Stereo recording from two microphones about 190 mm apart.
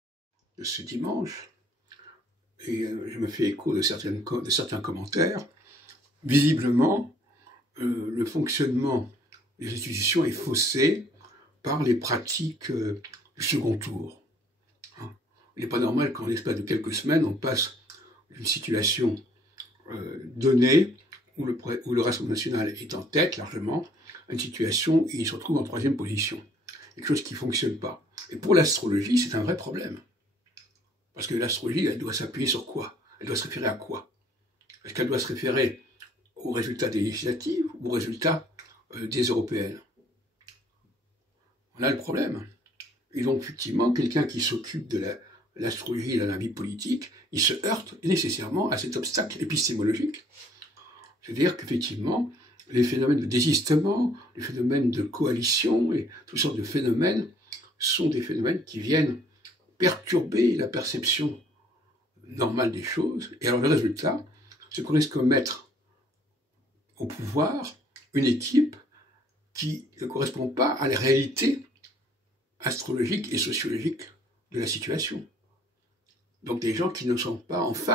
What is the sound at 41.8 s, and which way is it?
Speech, 15° right (ahead or behind).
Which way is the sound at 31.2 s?
15° right (ahead or behind).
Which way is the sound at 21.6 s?
20° right (ahead or behind).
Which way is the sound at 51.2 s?
20° right (ahead or behind).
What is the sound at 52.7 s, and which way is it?
Speech, 20° right (ahead or behind).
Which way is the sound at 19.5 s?
20° right (ahead or behind).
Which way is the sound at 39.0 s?
20° right (ahead or behind).